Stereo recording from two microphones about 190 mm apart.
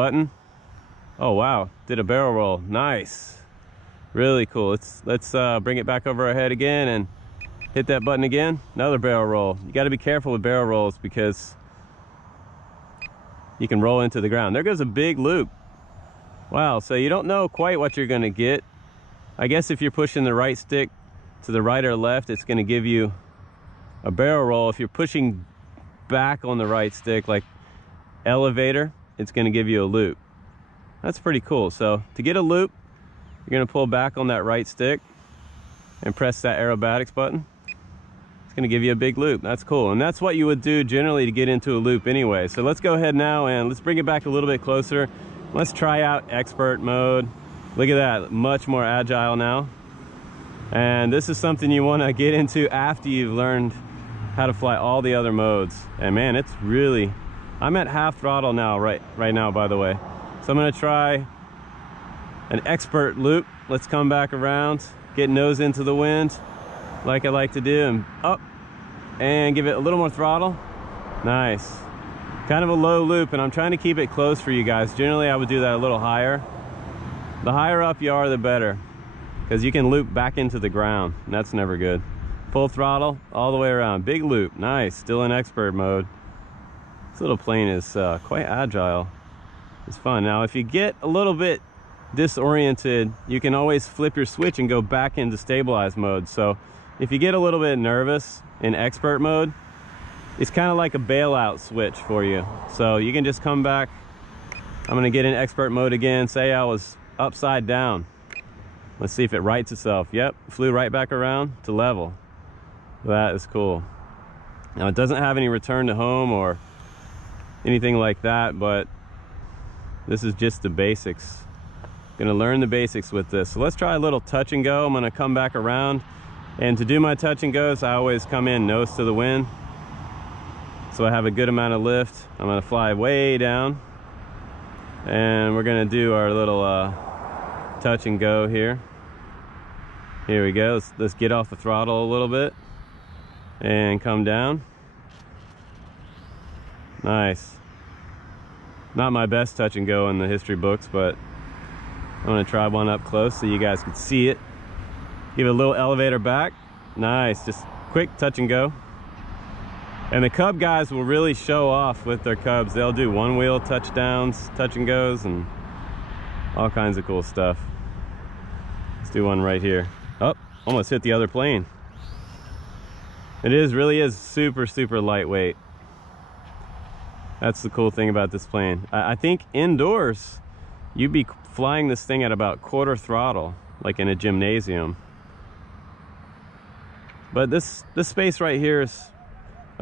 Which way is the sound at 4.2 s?
20° left (ahead or behind).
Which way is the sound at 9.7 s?
20° left (ahead or behind).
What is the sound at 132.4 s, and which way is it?
Speech, 40° right (ahead or behind).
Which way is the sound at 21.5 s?
20° left (ahead or behind).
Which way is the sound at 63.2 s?
20° left (ahead or behind).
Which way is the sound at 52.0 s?
20° left (ahead or behind).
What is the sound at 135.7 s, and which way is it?
Speech, 35° right (ahead or behind).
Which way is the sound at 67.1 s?
20° left (ahead or behind).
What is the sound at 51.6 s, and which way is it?
Speech, 30° right (ahead or behind).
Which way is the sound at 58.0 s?
35° right (ahead or behind).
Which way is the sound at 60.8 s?
20° left (ahead or behind).